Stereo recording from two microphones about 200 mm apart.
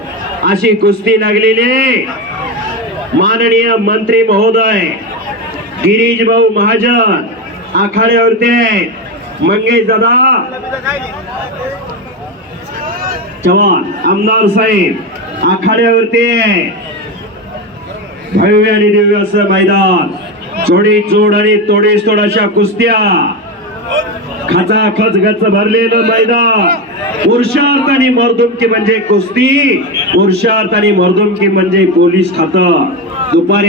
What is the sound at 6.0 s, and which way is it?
A man's voice, 50° right (ahead or behind).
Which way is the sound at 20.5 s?
55° right (ahead or behind).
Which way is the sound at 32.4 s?
55° right (ahead or behind).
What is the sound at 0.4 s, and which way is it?
A man's voice, 50° right (ahead or behind).